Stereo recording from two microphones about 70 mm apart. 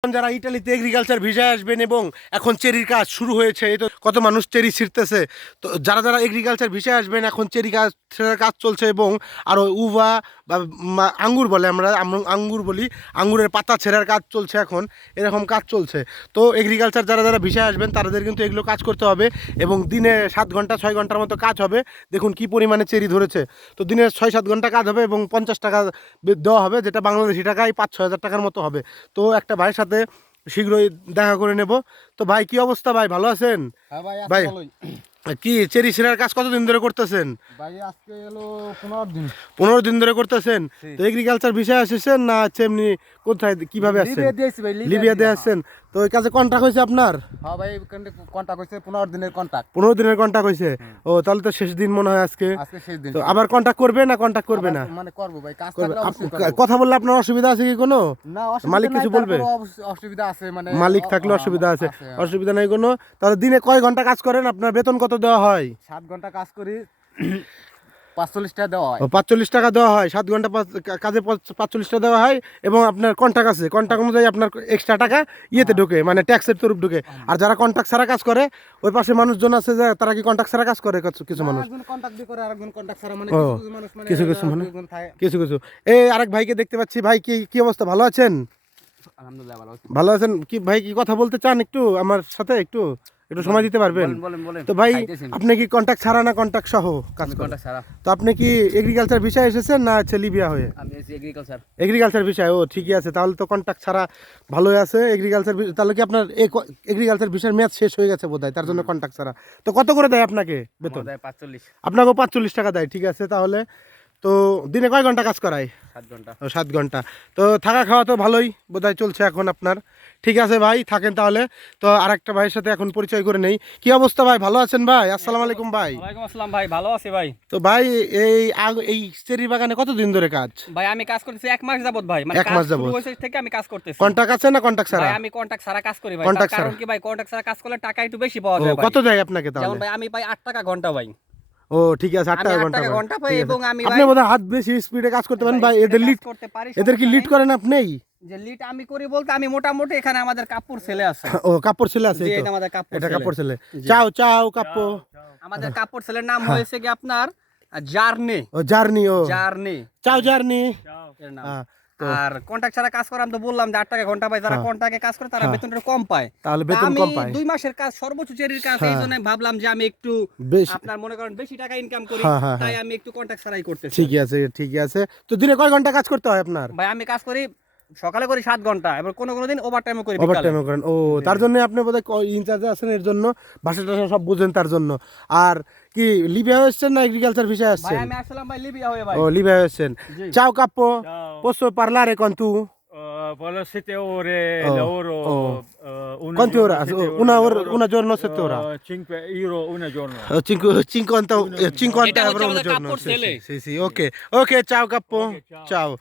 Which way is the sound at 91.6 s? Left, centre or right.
Right.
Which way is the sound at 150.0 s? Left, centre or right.
Left.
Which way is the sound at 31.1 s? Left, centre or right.
Centre.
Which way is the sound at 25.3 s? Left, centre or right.
Right.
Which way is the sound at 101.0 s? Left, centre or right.
Left.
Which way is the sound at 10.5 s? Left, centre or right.
Right.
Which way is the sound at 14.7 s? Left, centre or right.
Right.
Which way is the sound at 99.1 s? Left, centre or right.
Right.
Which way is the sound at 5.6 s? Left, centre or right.
Centre.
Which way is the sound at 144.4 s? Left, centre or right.
Right.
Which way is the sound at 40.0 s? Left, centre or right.
Centre.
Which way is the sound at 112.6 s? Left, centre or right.
Centre.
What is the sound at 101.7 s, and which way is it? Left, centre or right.
Speech, right.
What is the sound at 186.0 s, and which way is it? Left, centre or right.
Speech, right.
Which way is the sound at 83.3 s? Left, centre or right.
Left.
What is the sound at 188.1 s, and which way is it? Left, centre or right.
Speech, centre.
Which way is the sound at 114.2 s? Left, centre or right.
Centre.